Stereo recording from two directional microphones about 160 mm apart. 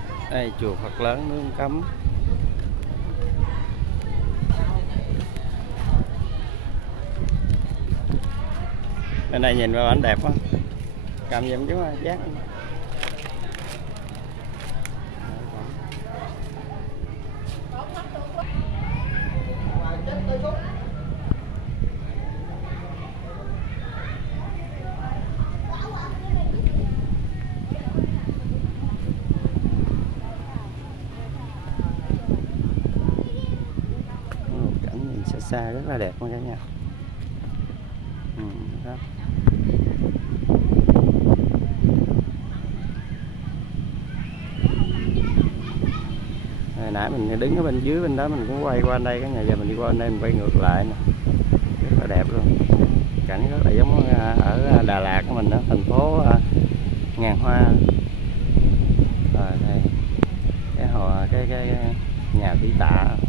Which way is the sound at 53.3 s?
15° right (ahead or behind).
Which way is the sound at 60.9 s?
15° right (ahead or behind).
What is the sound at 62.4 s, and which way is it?
Speech, 20° right (ahead or behind).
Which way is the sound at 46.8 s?
20° right (ahead or behind).